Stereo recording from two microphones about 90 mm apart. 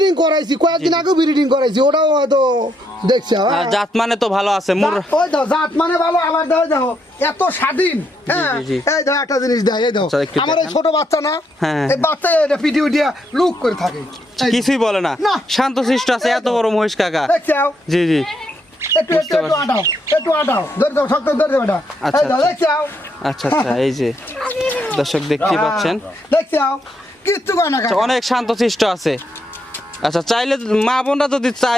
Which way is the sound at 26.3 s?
25° left (ahead or behind).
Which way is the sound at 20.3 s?
25° left (ahead or behind).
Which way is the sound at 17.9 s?
Centre (ahead or behind).